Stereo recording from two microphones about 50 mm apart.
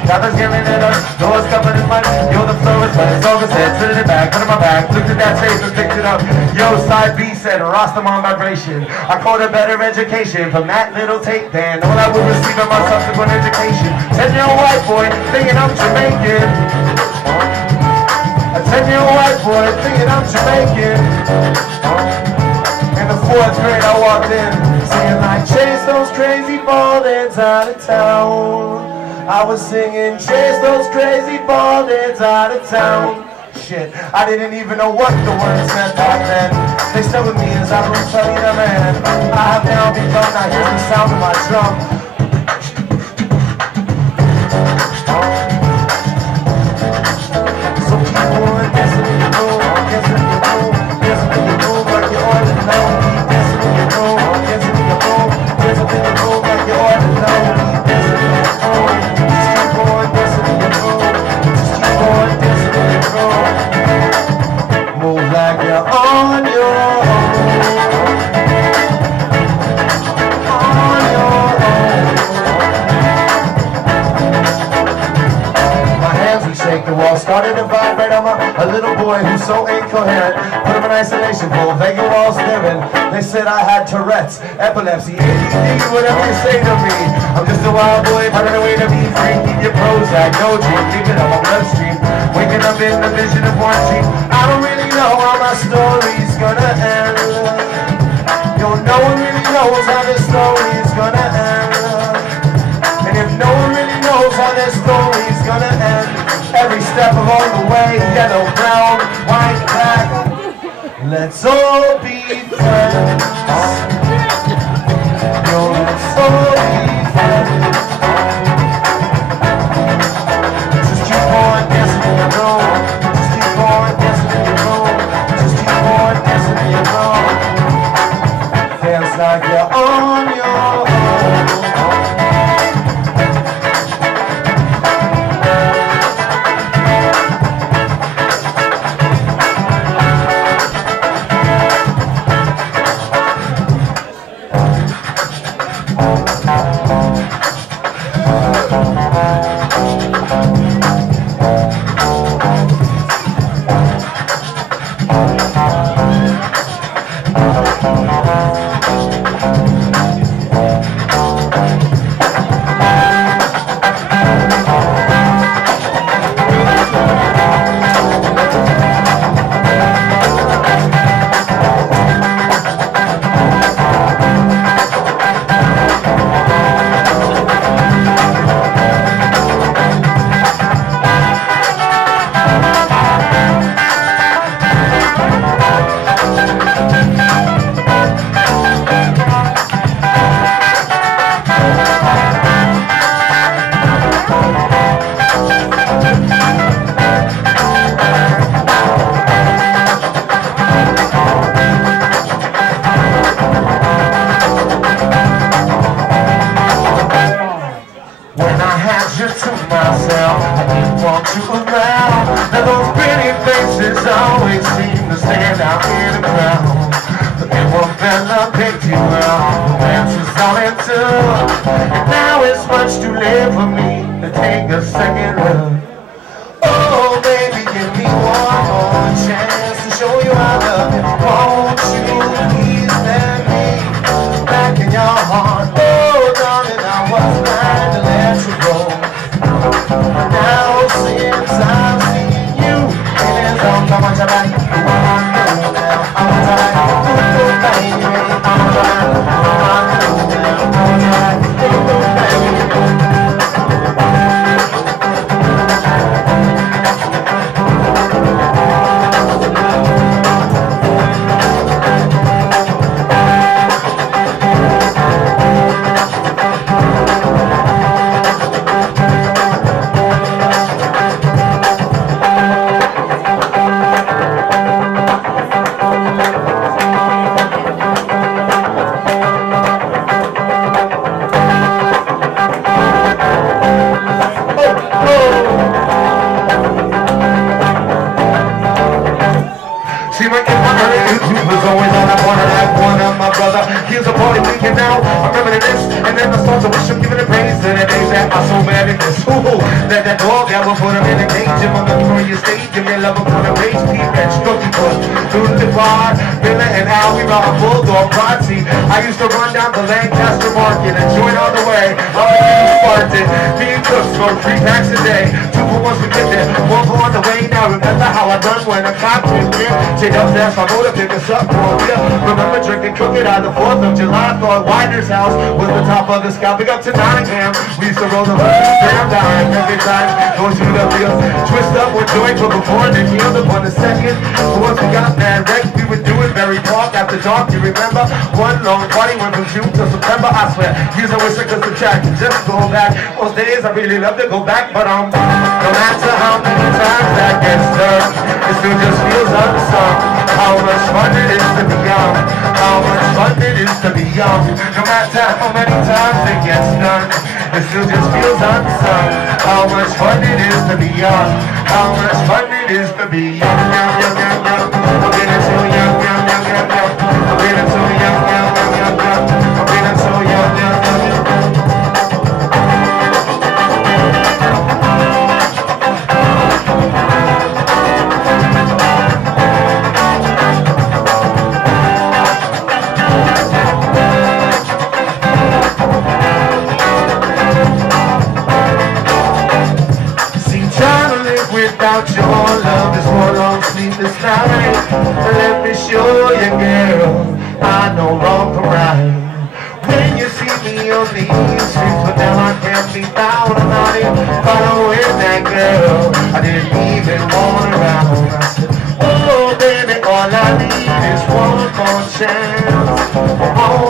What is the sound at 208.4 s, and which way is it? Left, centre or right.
Music, left.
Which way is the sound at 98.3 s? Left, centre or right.
Left.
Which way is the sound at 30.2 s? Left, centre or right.
Left.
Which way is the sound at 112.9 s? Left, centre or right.
Left.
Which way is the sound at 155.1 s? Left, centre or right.
Left.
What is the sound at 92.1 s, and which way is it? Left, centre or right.
Music, left.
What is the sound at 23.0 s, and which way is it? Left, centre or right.
Speech, left.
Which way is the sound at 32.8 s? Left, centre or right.
Centre.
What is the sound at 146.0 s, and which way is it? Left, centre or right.
Music, left.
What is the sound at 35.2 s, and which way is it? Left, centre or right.
Music, left.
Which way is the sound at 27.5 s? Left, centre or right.
Left.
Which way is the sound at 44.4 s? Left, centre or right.
Left.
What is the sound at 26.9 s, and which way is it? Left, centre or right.
Mantra, left.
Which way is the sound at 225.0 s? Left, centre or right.
Centre.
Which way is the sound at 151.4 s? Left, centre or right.
Left.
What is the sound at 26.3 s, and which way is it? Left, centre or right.
Music, left.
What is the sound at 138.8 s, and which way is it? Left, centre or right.
Music, left.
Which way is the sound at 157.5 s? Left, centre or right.
Left.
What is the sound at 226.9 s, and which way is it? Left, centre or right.
Music, left.